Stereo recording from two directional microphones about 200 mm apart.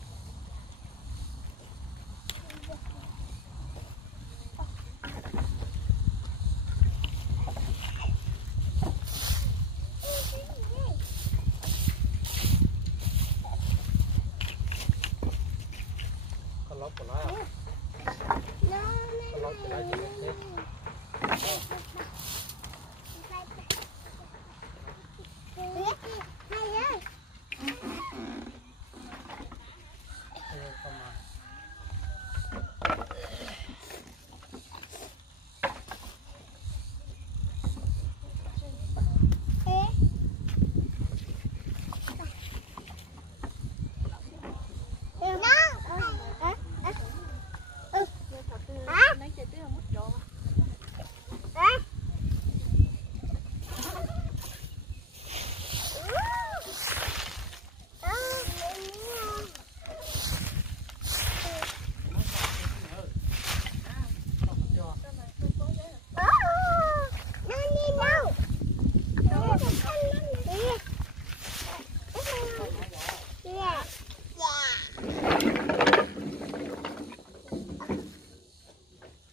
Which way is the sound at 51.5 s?
5° right (ahead or behind).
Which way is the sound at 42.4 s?
25° left (ahead or behind).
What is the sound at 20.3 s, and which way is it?
Vehicle, 45° left (ahead or behind).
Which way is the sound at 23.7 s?
25° right (ahead or behind).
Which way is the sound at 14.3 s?
30° left (ahead or behind).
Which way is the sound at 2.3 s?
25° left (ahead or behind).